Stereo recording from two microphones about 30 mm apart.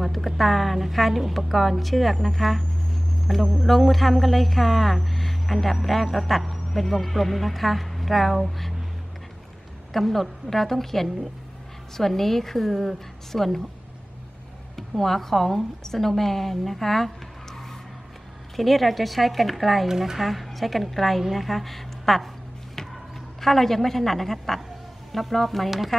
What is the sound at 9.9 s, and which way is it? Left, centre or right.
A woman's voice, centre.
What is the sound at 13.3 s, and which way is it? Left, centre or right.
Speech, centre.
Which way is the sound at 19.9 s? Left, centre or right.
Centre.